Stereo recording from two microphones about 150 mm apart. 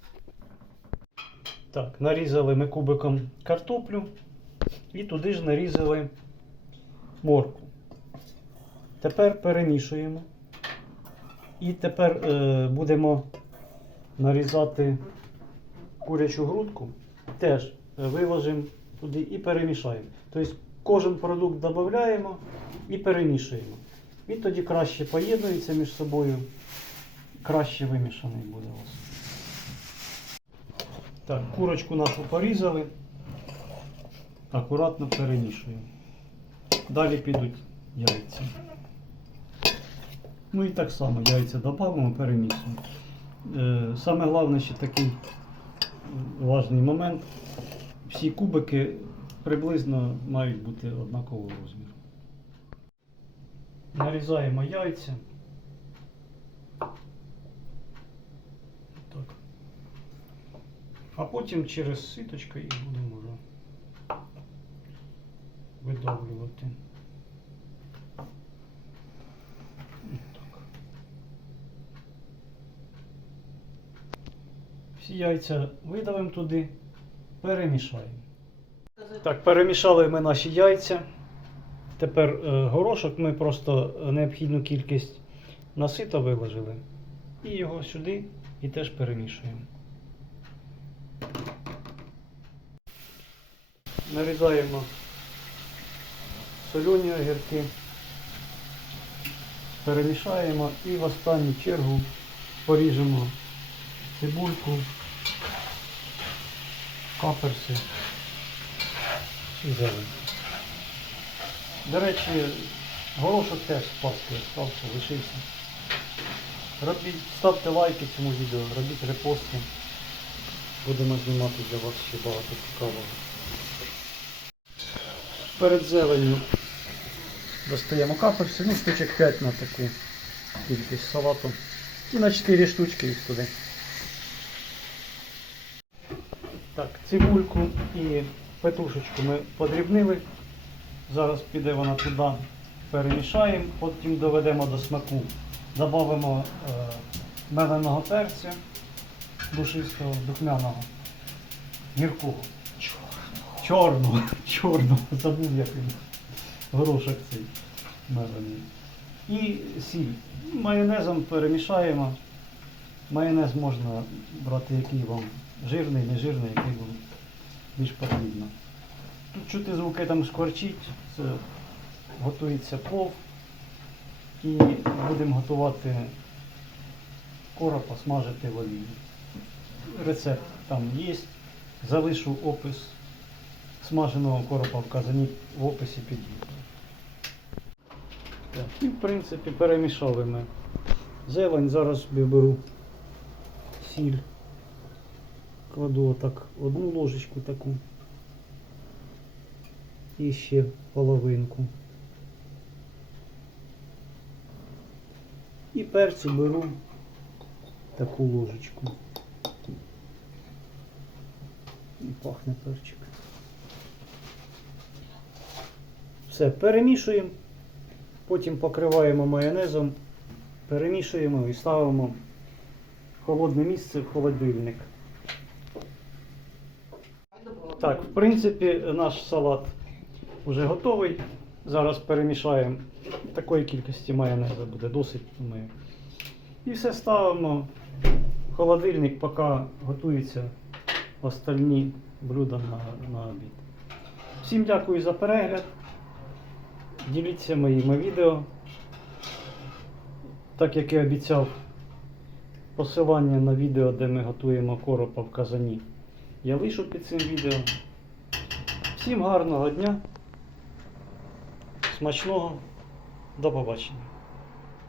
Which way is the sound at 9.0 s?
15° left (ahead or behind).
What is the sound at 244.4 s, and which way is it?
A man's voice, 10° right (ahead or behind).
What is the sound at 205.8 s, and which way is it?
Speech, 15° right (ahead or behind).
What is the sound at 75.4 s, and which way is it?
Speech, 15° right (ahead or behind).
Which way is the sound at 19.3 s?
10° left (ahead or behind).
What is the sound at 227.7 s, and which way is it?
Speech, 10° right (ahead or behind).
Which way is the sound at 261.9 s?
5° right (ahead or behind).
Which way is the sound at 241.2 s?
15° right (ahead or behind).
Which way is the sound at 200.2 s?
25° right (ahead or behind).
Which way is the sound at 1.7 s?
5° right (ahead or behind).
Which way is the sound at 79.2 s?
10° right (ahead or behind).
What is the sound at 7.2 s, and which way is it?
Speech, 25° left (ahead or behind).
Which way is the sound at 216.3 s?
15° right (ahead or behind).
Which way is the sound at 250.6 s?
10° right (ahead or behind).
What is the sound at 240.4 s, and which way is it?
Speech, centre (ahead or behind).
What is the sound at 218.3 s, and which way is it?
Speech, 15° right (ahead or behind).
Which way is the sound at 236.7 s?
20° right (ahead or behind).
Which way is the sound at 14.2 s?
15° left (ahead or behind).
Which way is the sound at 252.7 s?
10° right (ahead or behind).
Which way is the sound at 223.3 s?
10° right (ahead or behind).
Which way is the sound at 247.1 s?
10° right (ahead or behind).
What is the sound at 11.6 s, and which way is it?
Speech, 10° left (ahead or behind).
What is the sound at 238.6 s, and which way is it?
Speech, 10° right (ahead or behind).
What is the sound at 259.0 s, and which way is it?
A man's voice, 10° right (ahead or behind).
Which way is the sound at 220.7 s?
5° right (ahead or behind).